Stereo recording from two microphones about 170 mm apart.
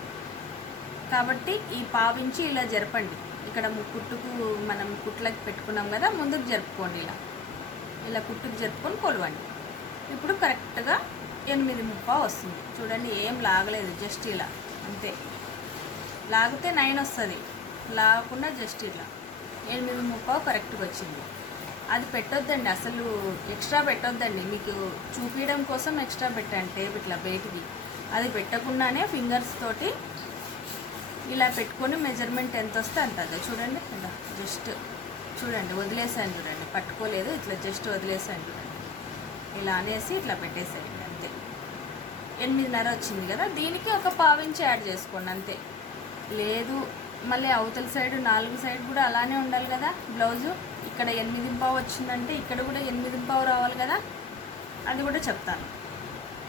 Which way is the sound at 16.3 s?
15° left (ahead or behind).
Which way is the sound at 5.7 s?
20° left (ahead or behind).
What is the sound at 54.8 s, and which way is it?
A woman's voice, 20° left (ahead or behind).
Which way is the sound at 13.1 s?
15° left (ahead or behind).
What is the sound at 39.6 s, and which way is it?
A woman's voice, 15° left (ahead or behind).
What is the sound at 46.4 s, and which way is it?
A woman's voice, 20° left (ahead or behind).